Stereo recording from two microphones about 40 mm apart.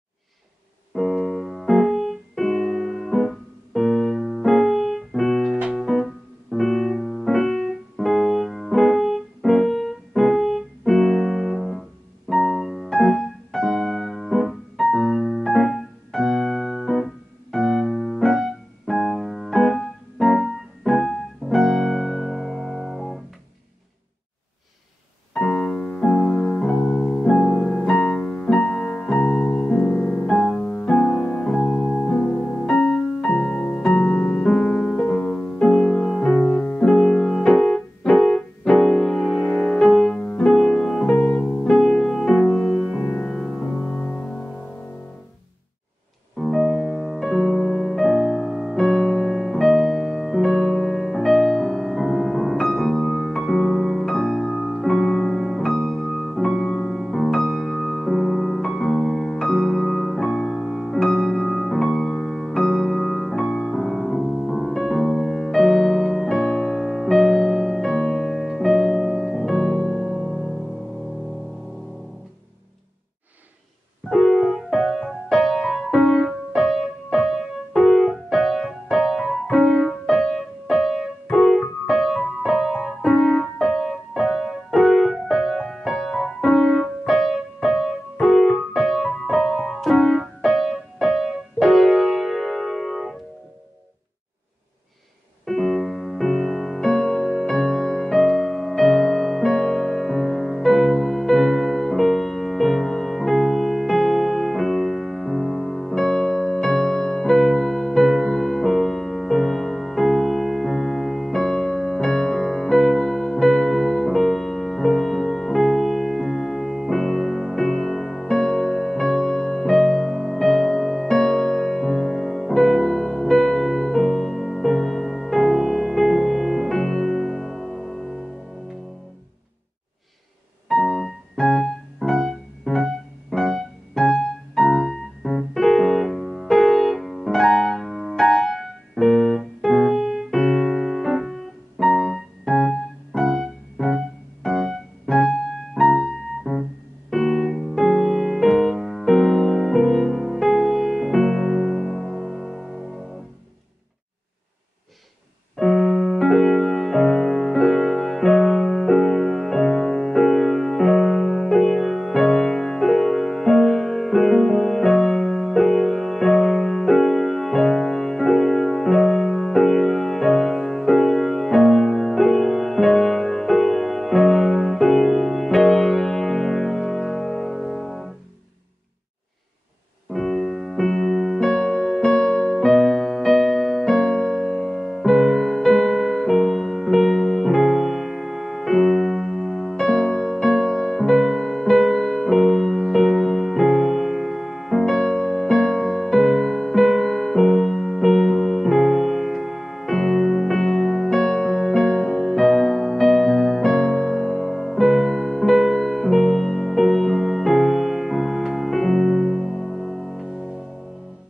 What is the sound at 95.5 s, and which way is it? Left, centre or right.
Piano, centre.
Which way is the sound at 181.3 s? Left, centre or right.
Centre.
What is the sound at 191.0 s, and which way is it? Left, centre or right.
Music, centre.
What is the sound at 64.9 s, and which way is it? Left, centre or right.
Music, centre.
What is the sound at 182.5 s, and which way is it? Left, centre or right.
Electric piano, centre.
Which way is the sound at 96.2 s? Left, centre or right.
Centre.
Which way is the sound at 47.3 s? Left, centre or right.
Centre.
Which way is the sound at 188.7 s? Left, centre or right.
Centre.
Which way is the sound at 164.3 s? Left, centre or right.
Centre.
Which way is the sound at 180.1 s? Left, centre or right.
Centre.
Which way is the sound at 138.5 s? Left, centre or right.
Centre.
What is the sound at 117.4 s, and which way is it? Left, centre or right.
Music, centre.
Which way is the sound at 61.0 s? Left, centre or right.
Centre.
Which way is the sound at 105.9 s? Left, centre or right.
Centre.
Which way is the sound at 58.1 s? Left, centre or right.
Centre.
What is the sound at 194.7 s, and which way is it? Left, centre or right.
Music, centre.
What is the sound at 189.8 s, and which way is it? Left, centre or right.
Music, centre.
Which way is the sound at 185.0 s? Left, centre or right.
Centre.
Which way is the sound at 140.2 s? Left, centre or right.
Centre.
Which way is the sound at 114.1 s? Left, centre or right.
Centre.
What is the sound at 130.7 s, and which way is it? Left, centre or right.
Music, centre.